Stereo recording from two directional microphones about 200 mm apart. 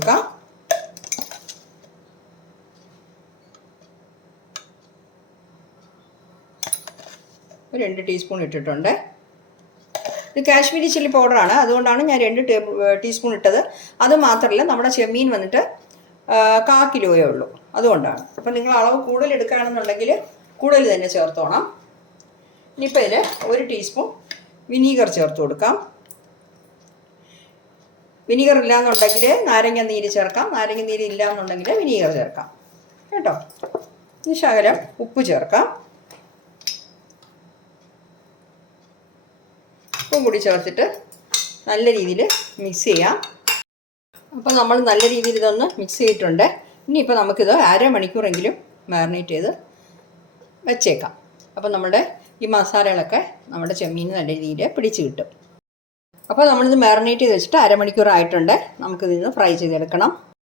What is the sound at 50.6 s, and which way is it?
A woman's voice, 40° left (ahead or behind).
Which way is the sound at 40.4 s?
40° left (ahead or behind).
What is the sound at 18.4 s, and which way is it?
A woman's voice, 55° left (ahead or behind).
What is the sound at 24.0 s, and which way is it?
Speech, 40° left (ahead or behind).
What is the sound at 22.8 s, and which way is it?
Speech, 30° left (ahead or behind).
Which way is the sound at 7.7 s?
45° left (ahead or behind).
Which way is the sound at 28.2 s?
45° left (ahead or behind).